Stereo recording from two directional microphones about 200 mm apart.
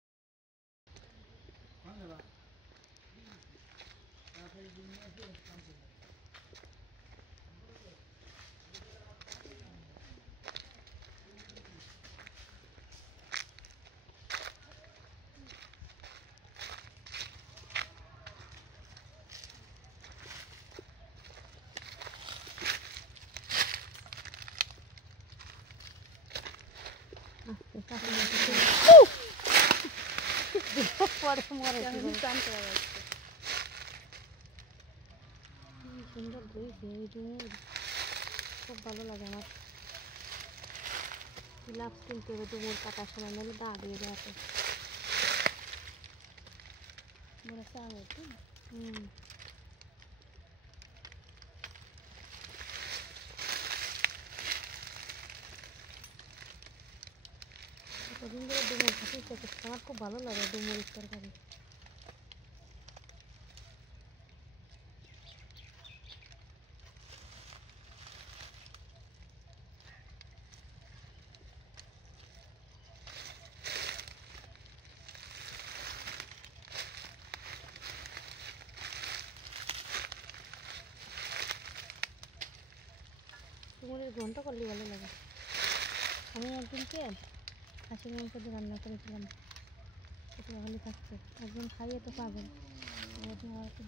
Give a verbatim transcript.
সুন্দর খুব ভালো লাগে আমার গ্লাভস কিনতে হবে ডুমুর কাটার সময় নাহলে দা দিয়ে দেওয়াতে হুম কদিন ধরে ডুমুর খাতে ইচ্ছা করছে আমার খুব ভালো লাগে ডুমুরের তরকারি ডুমুরের ঘন্ট করলে ভালো লাগে আমি একদিনকে খাসির মাংস দিয়ে রান্না করেছিলাম সেটা ভালো থাকছে একজন খাইয়ে তো পাবেন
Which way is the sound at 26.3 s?
55° right (ahead or behind).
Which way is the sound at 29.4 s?
50° right (ahead or behind).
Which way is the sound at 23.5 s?
45° right (ahead or behind).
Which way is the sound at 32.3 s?
45° right (ahead or behind).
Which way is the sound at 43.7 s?
50° right (ahead or behind).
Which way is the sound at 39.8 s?
50° right (ahead or behind).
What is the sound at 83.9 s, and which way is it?
Frying, 20° left (ahead or behind).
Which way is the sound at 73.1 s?
55° right (ahead or behind).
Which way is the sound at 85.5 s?
55° right (ahead or behind).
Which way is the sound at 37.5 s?
55° right (ahead or behind).